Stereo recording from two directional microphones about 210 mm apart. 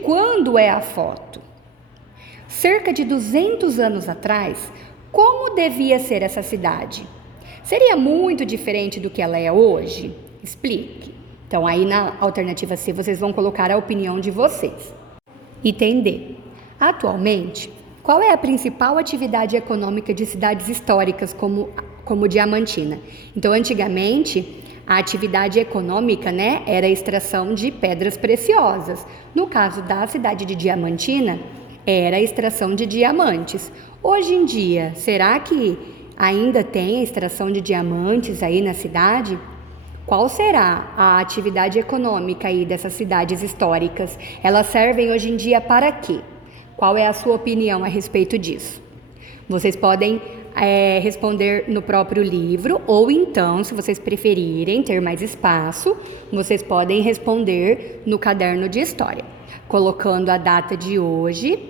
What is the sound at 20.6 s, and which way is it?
A woman's voice, 40° right (ahead or behind).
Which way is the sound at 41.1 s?
40° right (ahead or behind).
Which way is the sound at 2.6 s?
45° right (ahead or behind).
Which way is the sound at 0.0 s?
40° right (ahead or behind).